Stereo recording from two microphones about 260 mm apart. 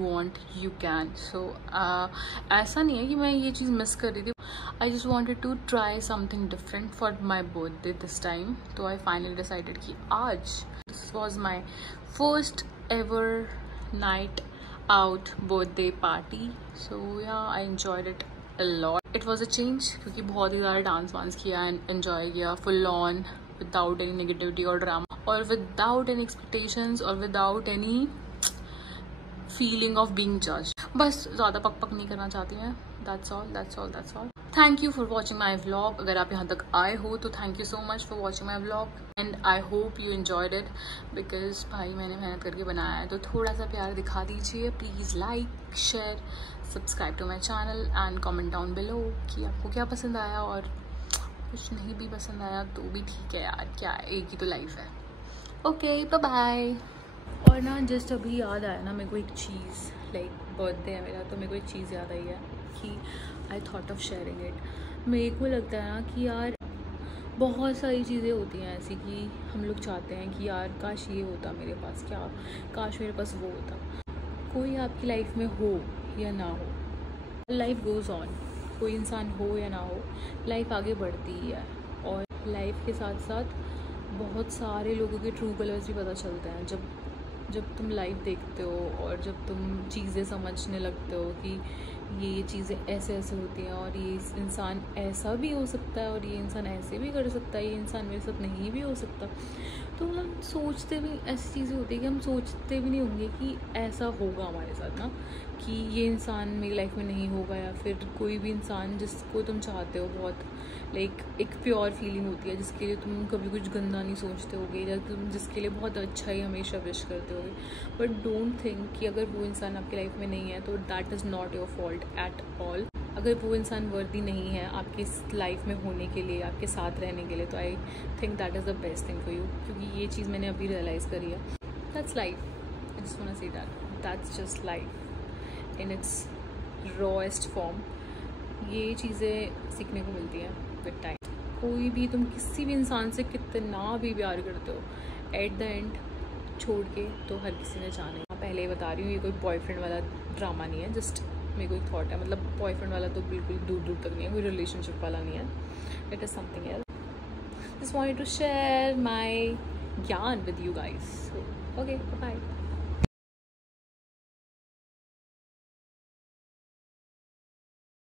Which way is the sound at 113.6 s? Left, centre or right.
Centre.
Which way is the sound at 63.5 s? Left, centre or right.
Centre.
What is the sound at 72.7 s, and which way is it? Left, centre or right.
Speech, centre.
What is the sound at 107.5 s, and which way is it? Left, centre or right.
Speech, centre.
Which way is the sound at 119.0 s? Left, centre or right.
Centre.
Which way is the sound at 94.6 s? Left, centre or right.
Centre.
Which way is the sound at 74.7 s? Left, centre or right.
Centre.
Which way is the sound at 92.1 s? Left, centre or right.
Centre.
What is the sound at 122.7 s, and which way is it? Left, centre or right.
Speech, centre.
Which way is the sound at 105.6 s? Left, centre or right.
Centre.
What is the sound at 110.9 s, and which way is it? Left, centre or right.
Speech, right.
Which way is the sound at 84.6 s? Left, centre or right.
Centre.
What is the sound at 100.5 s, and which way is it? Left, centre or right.
Speech, centre.